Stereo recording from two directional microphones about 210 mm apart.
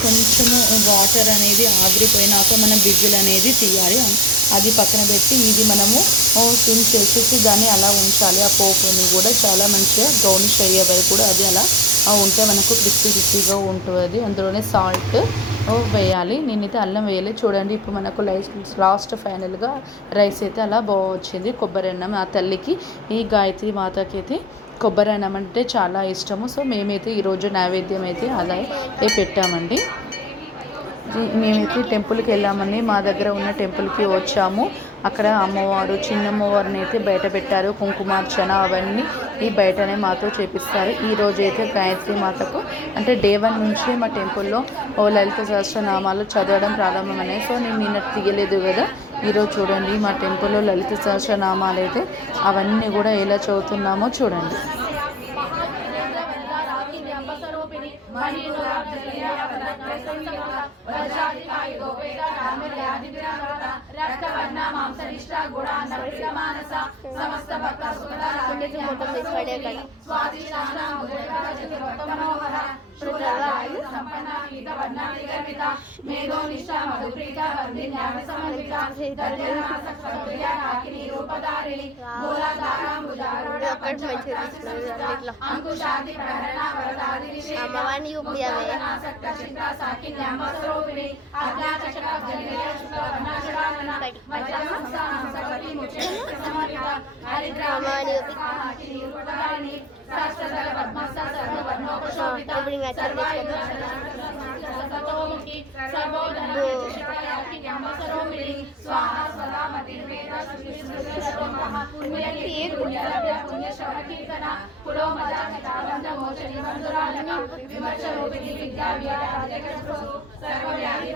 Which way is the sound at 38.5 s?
10° left (ahead or behind).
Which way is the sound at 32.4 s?
10° left (ahead or behind).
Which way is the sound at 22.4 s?
15° left (ahead or behind).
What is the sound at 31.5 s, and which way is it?
A woman's voice, 35° right (ahead or behind).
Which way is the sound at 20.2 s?
15° left (ahead or behind).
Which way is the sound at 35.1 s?
5° right (ahead or behind).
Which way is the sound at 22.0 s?
5° right (ahead or behind).